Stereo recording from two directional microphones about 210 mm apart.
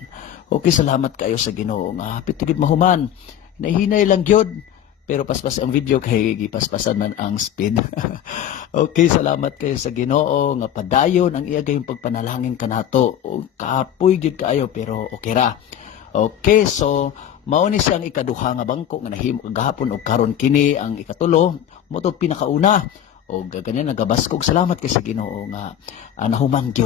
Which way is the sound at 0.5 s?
35° left (ahead or behind).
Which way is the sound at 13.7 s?
35° left (ahead or behind).